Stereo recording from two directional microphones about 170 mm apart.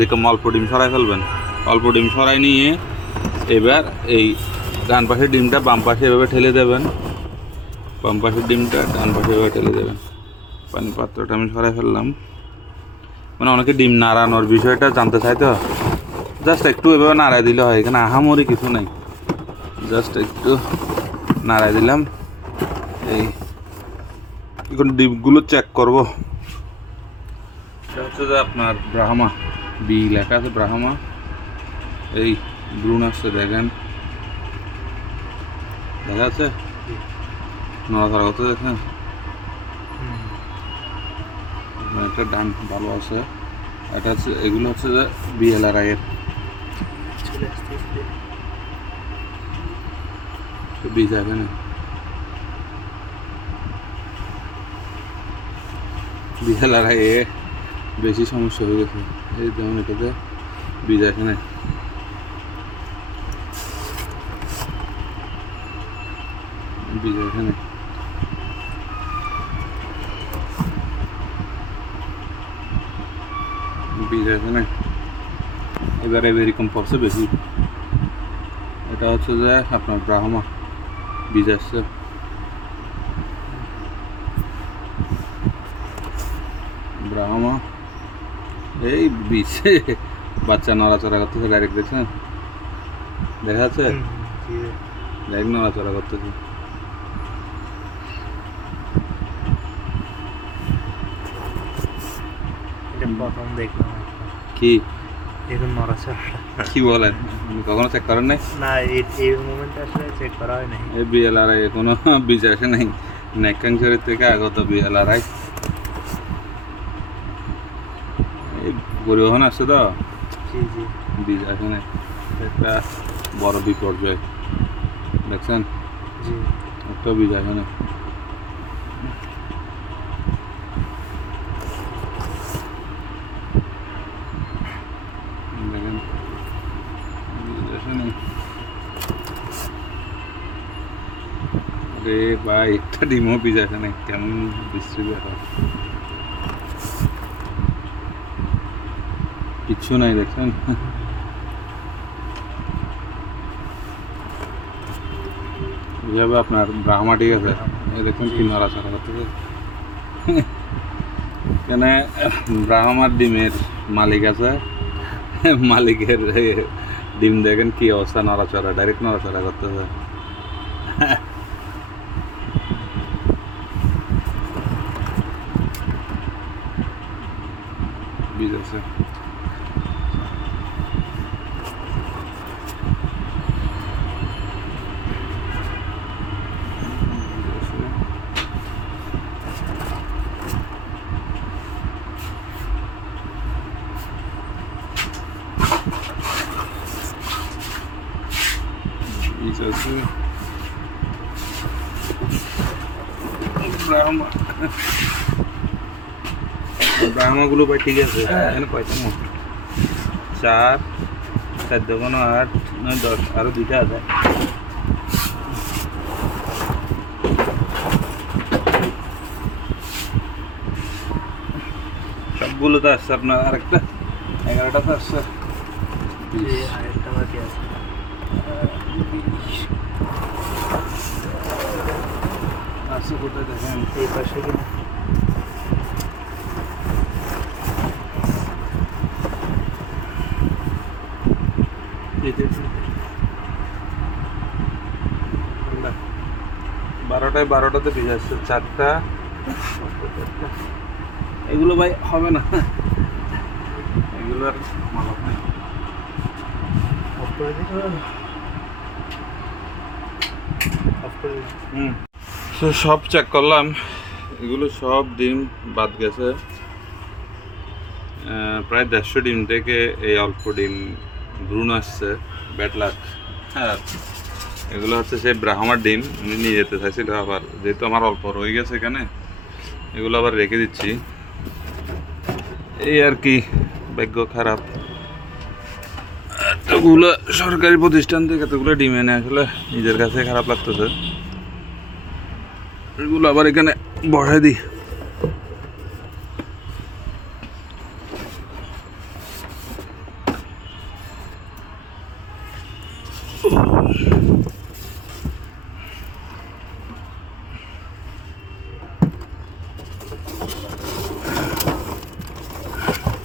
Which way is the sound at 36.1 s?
40° left (ahead or behind).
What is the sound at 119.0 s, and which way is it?
Speech, 55° left (ahead or behind).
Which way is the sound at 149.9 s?
50° left (ahead or behind).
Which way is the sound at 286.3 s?
10° right (ahead or behind).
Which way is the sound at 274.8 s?
15° right (ahead or behind).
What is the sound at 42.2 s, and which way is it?
Speech, 50° left (ahead or behind).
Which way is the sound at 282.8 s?
10° left (ahead or behind).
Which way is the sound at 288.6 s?
35° right (ahead or behind).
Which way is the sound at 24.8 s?
25° left (ahead or behind).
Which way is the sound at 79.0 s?
60° left (ahead or behind).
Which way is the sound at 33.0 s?
60° left (ahead or behind).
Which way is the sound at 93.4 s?
45° left (ahead or behind).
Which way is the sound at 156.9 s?
50° left (ahead or behind).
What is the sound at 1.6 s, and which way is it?
Speech, 40° left (ahead or behind).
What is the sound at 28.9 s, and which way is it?
Speech, 55° left (ahead or behind).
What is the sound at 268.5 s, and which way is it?
Speech, 5° left (ahead or behind).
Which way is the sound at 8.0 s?
35° left (ahead or behind).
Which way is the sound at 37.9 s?
40° left (ahead or behind).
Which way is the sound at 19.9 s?
25° left (ahead or behind).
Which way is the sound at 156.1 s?
50° left (ahead or behind).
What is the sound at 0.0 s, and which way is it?
A man's voice, 20° left (ahead or behind).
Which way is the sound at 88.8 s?
65° left (ahead or behind).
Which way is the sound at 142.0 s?
60° left (ahead or behind).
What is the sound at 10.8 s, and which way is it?
Speech, 35° left (ahead or behind).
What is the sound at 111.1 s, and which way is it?
Speech, 60° left (ahead or behind).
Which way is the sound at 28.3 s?
35° left (ahead or behind).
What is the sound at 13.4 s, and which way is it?
Speech, 30° left (ahead or behind).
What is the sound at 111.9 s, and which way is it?
Speech, 55° left (ahead or behind).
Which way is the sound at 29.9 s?
65° left (ahead or behind).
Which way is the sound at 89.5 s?
60° left (ahead or behind).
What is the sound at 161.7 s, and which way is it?
A man's voice, 55° left (ahead or behind).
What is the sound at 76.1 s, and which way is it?
Speech, 55° left (ahead or behind).